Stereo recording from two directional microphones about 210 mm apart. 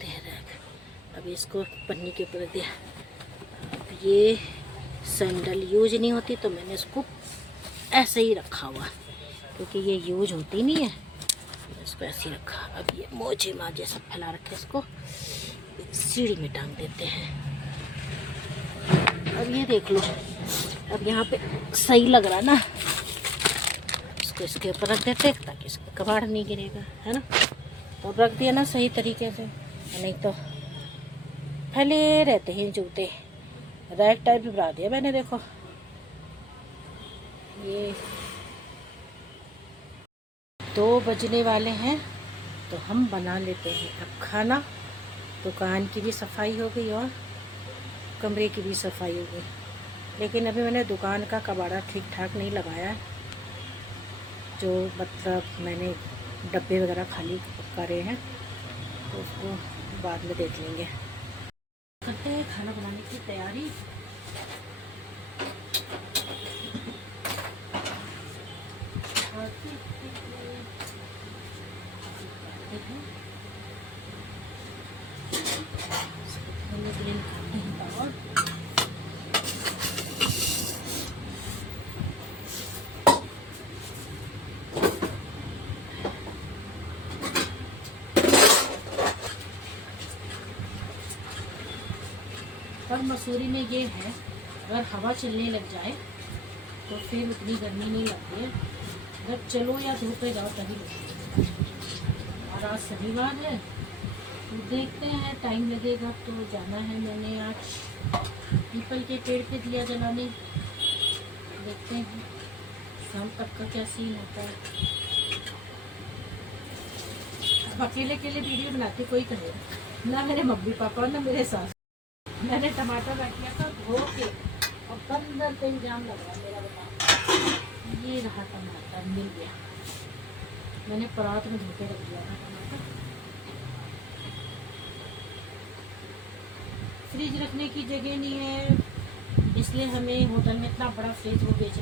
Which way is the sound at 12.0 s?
5° right (ahead or behind).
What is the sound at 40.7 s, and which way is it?
Speech, 20° right (ahead or behind).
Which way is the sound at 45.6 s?
10° right (ahead or behind).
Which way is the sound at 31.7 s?
15° right (ahead or behind).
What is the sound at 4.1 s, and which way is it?
Speech, centre (ahead or behind).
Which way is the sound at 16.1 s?
10° left (ahead or behind).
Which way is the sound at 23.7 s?
50° right (ahead or behind).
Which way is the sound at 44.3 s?
15° right (ahead or behind).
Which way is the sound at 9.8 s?
5° left (ahead or behind).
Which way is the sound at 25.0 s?
5° left (ahead or behind).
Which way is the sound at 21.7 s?
25° left (ahead or behind).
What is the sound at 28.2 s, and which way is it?
A woman's voice, 10° right (ahead or behind).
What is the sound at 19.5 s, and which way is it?
Speech, 5° left (ahead or behind).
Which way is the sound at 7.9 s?
5° right (ahead or behind).